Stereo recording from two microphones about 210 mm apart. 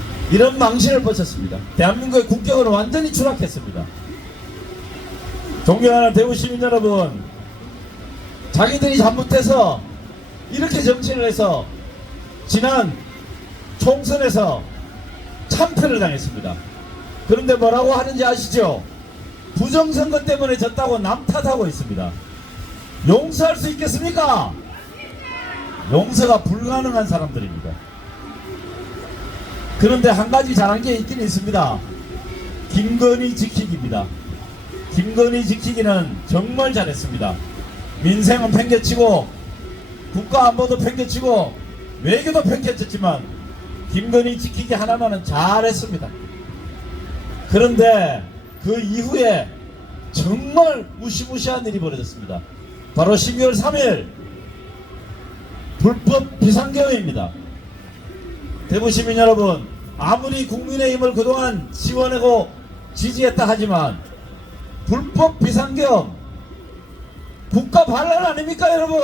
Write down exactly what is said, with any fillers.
이런 망신을 벗었습니다. 대한민국의 국격은 완전히 추락했습니다. 존경하는 대구 시민 여러분, 자기들이 잘못해서 이렇게 정치를 해서 지난 총선에서 참패를 당했습니다. 그런데 뭐라고 하는지 아시죠? 부정선거 때문에 졌다고 남 탓하고 있습니다. 용서할 수 있겠습니까? 용서가 불가능한 사람들입니다. 그런데 한 가지 잘한 게 있긴 있습니다. 김건희 지키기입니다. 김건희 지키기는 정말 잘했습니다. 민생은 팽개치고 국가 안보도 팽개치고 외교도 팽개쳤지만 김건희 지키기 하나만은 잘했습니다. 그런데 그 이후에 정말 무시무시한 일이 벌어졌습니다. 바로 십이월 삼일 불법 비상경회입니다. 대구 시민 여러분, 아무리 국민의힘을 그동안 지원하고 지지했다 하지만 불법 비상경 국가 반란 아닙니까 여러분?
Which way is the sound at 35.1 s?
15° left (ahead or behind).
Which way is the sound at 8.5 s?
20° left (ahead or behind).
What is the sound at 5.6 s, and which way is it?
Speech, 15° left (ahead or behind).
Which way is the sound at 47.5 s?
15° left (ahead or behind).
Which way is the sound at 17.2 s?
15° left (ahead or behind).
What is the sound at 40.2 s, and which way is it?
A man's voice, 15° left (ahead or behind).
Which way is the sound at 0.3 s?
20° left (ahead or behind).